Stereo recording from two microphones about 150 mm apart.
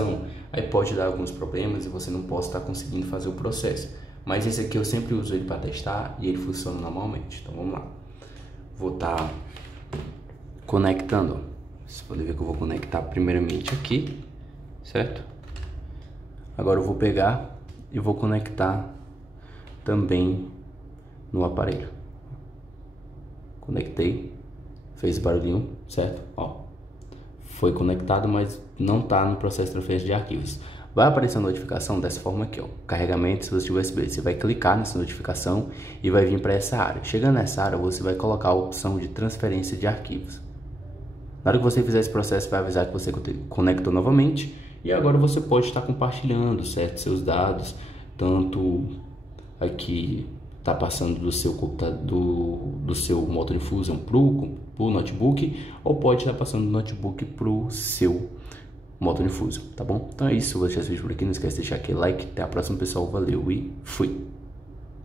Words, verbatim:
aí pode dar alguns problemas e você não pode estar conseguindo fazer o processo. Mas esse aqui eu sempre uso ele para testar e ele funciona normalmente. Então vamos lá. Vou estar conectando. Vocês podem ver que eu vou conectar primeiramente aqui, certo? Agora eu vou pegar e vou conectar também no aparelho. Conectei, fez barulhinho, certo? Ó, foi conectado, mas não está no processo de transferência de arquivos. Vai aparecer a notificação dessa forma aqui, ó, carregamento de dispositivo U S B. Você vai clicar nessa notificação e vai vir para essa área. Chegando nessa área, você vai colocar a opção de transferência de arquivos. Na hora que você fizer esse processo, vai avisar que você conectou novamente e agora você pode estar compartilhando, certo, seus dados, tanto aqui está passando do seu computador, do, do seu Motor Infusion para o notebook, ou pode estar passando do notebook para o seu Motor Infusion, tá bom? Então é isso, eu vou deixar esse vídeo por aqui, não esquece de deixar aquele like, até a próxima pessoal, valeu e fui!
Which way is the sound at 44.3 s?
45° left (ahead or behind).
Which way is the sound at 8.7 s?
Centre (ahead or behind).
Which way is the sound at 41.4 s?
20° left (ahead or behind).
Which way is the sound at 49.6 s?
40° left (ahead or behind).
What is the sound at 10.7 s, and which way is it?
Speech, 5° right (ahead or behind).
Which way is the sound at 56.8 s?
20° left (ahead or behind).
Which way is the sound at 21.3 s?
15° left (ahead or behind).